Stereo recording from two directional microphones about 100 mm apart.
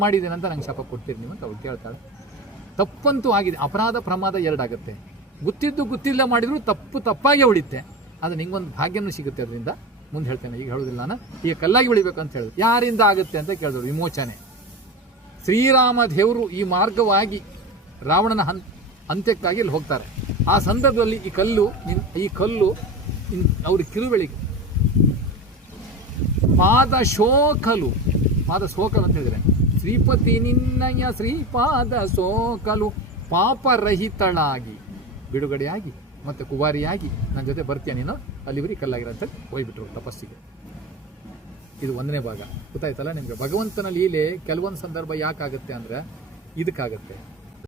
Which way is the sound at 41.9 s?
25° left (ahead or behind).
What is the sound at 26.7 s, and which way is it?
Speech, 30° left (ahead or behind).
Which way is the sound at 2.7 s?
35° left (ahead or behind).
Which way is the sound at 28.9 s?
25° left (ahead or behind).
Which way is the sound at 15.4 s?
30° left (ahead or behind).